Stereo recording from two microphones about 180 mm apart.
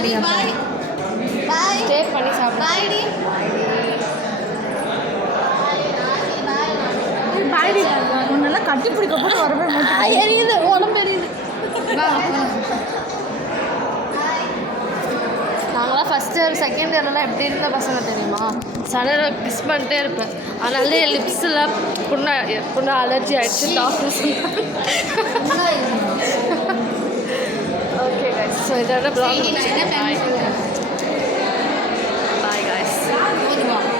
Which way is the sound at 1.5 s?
Centre (ahead or behind).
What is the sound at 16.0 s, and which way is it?
Speech, 20° right (ahead or behind).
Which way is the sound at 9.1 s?
30° right (ahead or behind).